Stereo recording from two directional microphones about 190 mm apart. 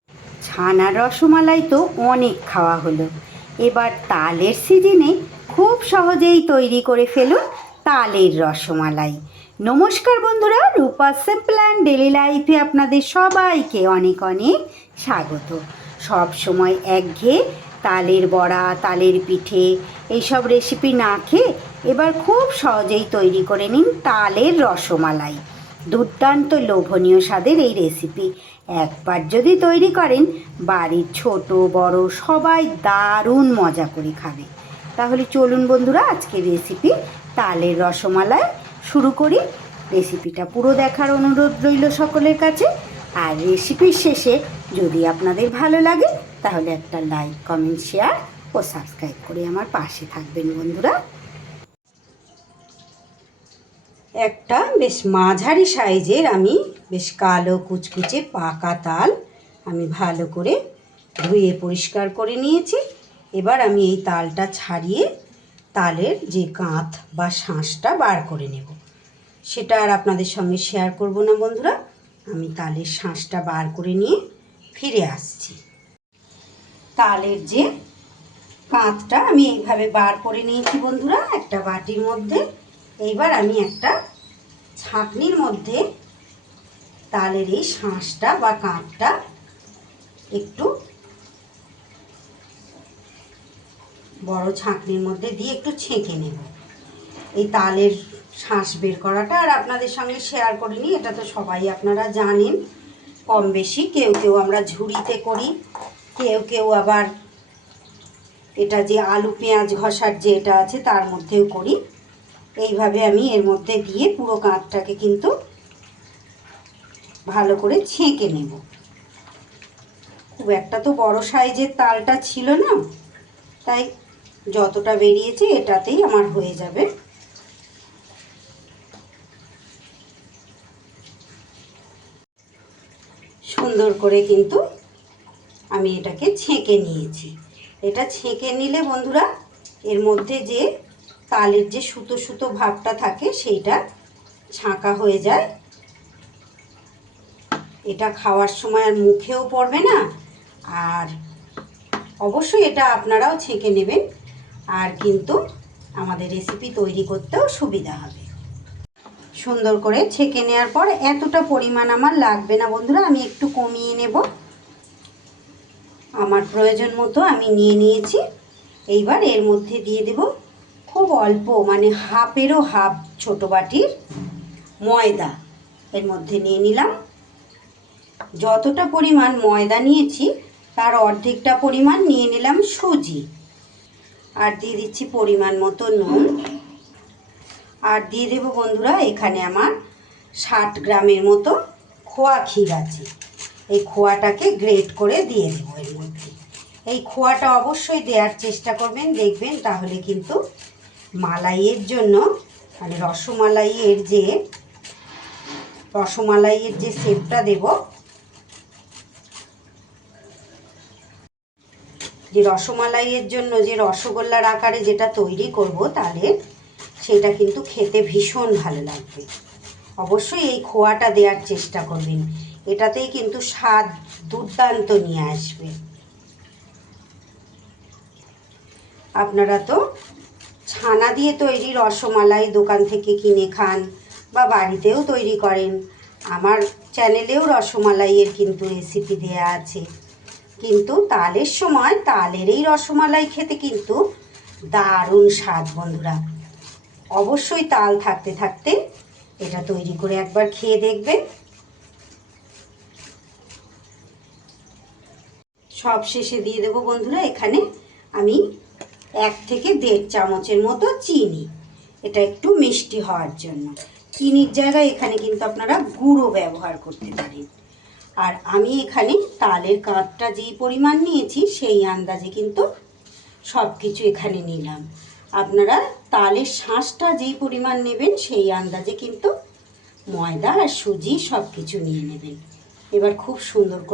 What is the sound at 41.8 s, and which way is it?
A woman's voice, 15° right (ahead or behind).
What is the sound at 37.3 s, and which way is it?
A woman's voice, 10° right (ahead or behind).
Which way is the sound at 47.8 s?
15° right (ahead or behind).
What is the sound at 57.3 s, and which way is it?
Speech, 10° left (ahead or behind).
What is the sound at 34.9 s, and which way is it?
A woman's voice, 10° right (ahead or behind).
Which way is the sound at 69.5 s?
5° right (ahead or behind).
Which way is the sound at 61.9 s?
Centre (ahead or behind).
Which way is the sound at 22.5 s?
Centre (ahead or behind).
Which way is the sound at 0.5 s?
10° right (ahead or behind).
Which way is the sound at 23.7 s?
5° right (ahead or behind).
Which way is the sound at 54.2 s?
Centre (ahead or behind).